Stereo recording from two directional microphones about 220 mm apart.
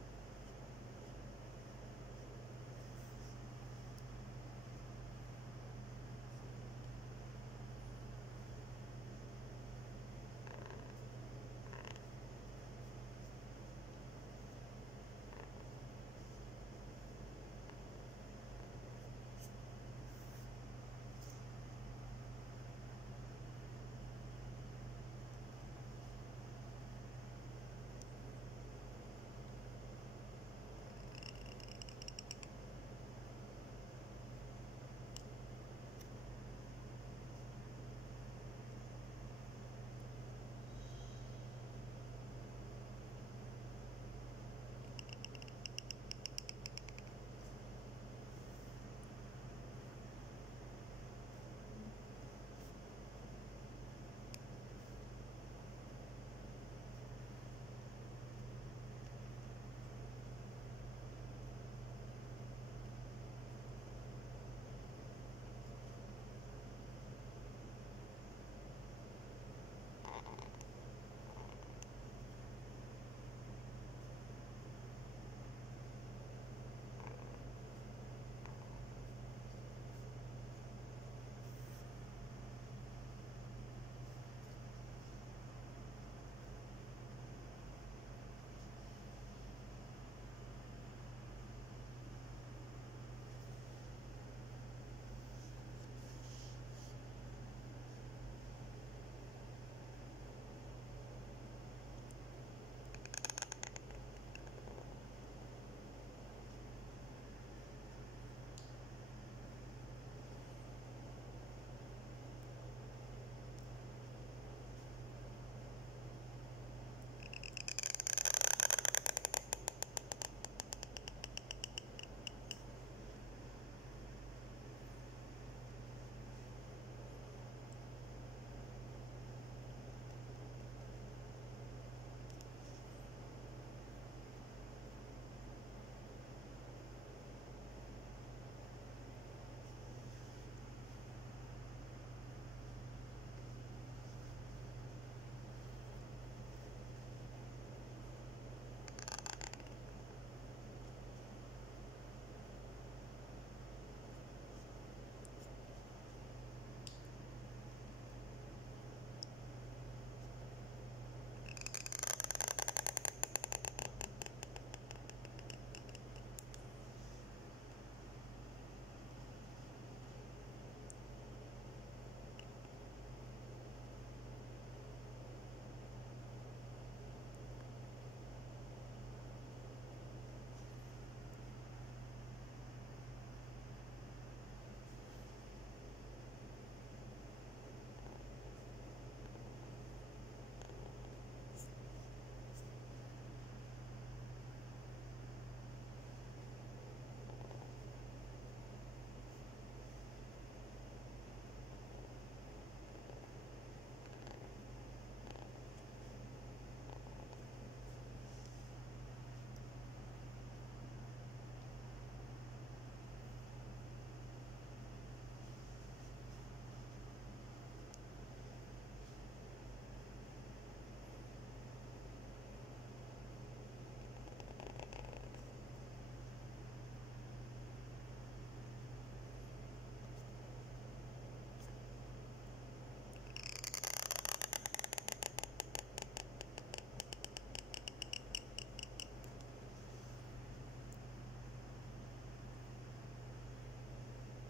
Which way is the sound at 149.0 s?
25° left (ahead or behind).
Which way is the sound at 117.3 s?
10° left (ahead or behind).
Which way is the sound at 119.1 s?
20° left (ahead or behind).